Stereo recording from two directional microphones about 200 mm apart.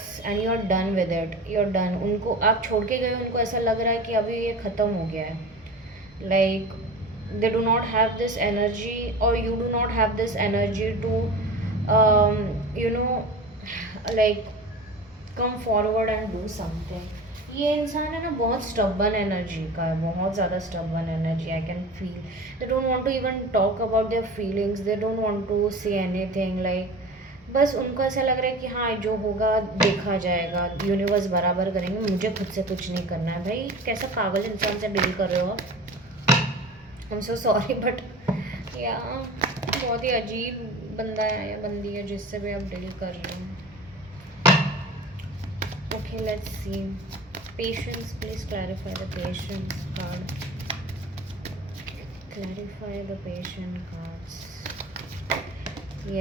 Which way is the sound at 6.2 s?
40° right (ahead or behind).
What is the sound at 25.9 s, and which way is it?
A woman's voice, 40° right (ahead or behind).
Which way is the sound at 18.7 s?
45° right (ahead or behind).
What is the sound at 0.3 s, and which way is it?
A woman's voice, 40° right (ahead or behind).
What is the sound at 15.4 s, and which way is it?
A woman's voice, 45° right (ahead or behind).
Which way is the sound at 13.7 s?
40° right (ahead or behind).